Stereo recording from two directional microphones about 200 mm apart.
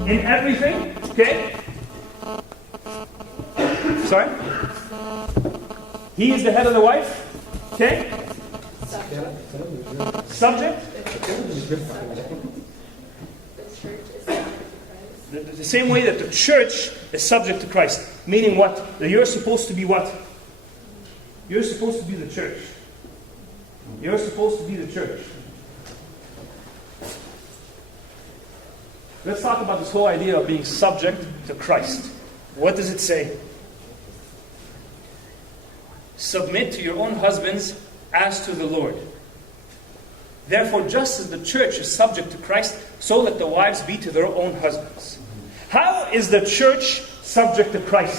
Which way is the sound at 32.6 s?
45° right (ahead or behind).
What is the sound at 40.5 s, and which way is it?
A man's voice, 50° right (ahead or behind).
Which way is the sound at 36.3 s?
50° right (ahead or behind).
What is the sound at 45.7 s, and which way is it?
A man's voice, 50° right (ahead or behind).